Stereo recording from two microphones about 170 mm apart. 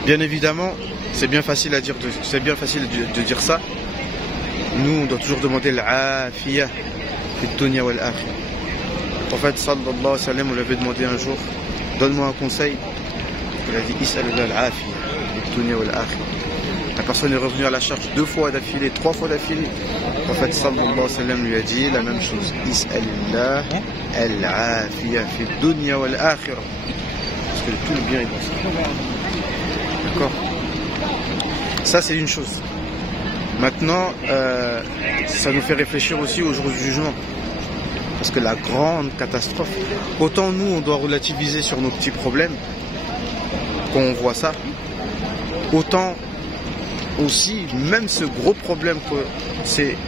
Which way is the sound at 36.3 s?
15° left (ahead or behind).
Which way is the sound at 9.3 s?
10° left (ahead or behind).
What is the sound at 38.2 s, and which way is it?
Speech, 20° left (ahead or behind).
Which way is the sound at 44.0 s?
10° left (ahead or behind).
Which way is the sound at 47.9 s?
15° left (ahead or behind).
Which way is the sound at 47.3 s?
25° left (ahead or behind).